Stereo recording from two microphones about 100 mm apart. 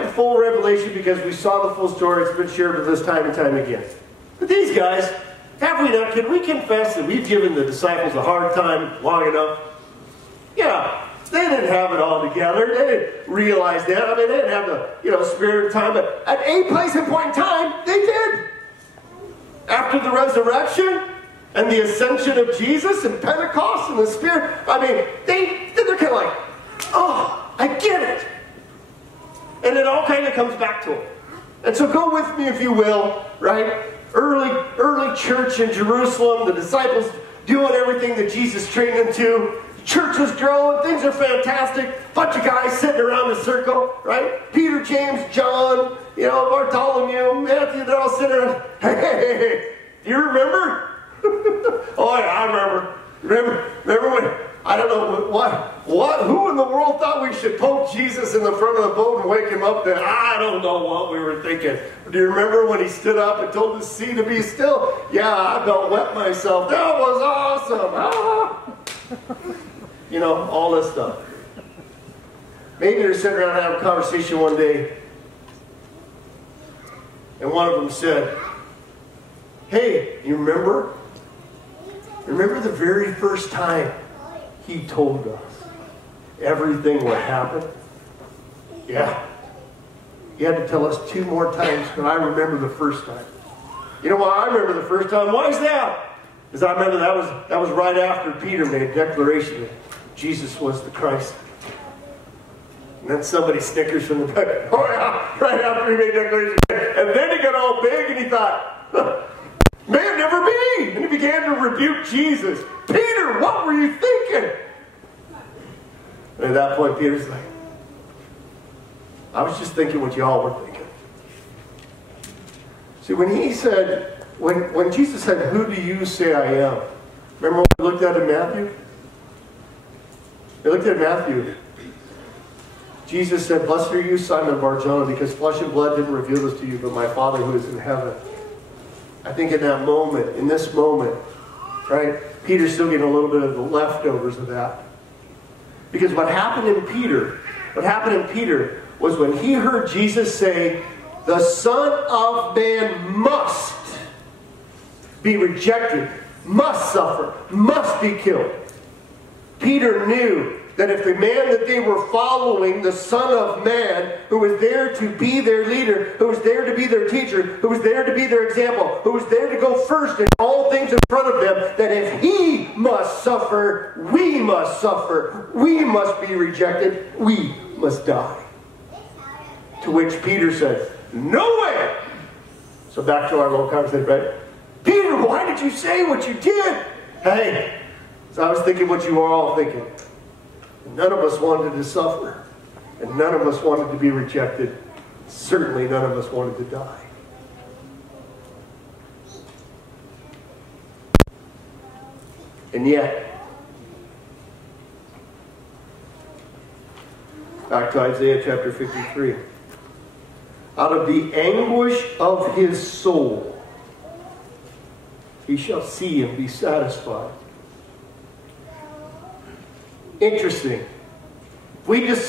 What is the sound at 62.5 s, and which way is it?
A man's voice, centre (ahead or behind).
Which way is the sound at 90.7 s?
5° left (ahead or behind).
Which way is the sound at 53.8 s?
5° right (ahead or behind).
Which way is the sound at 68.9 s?
5° left (ahead or behind).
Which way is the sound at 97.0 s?
5° right (ahead or behind).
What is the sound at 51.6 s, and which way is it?
Speech, 5° right (ahead or behind).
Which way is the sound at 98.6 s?
25° right (ahead or behind).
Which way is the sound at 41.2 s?
5° left (ahead or behind).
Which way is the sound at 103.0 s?
Centre (ahead or behind).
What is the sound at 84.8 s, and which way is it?
A man's voice, 5° left (ahead or behind).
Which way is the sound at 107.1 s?
25° right (ahead or behind).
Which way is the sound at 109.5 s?
Centre (ahead or behind).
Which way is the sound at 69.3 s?
Centre (ahead or behind).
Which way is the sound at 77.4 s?
Centre (ahead or behind).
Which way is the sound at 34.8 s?
Centre (ahead or behind).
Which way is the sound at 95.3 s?
Centre (ahead or behind).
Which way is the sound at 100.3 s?
5° right (ahead or behind).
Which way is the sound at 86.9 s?
5° left (ahead or behind).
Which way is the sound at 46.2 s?
Centre (ahead or behind).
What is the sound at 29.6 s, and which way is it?
Speech, centre (ahead or behind).